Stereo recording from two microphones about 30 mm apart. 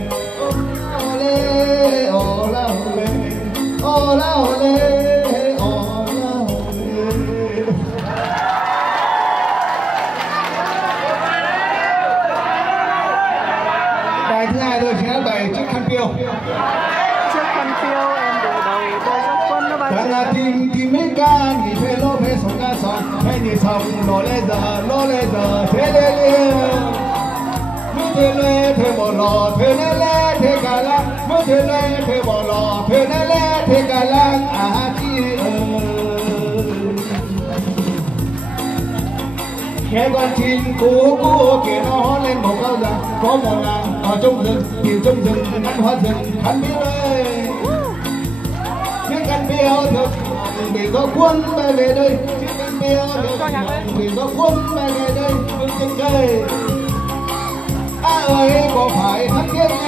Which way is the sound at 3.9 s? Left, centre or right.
Left.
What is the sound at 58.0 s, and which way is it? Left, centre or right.
Music, left.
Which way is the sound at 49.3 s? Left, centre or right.
Left.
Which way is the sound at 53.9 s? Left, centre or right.
Left.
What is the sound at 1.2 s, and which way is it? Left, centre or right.
Music, left.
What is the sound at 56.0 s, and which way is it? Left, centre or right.
Music, left.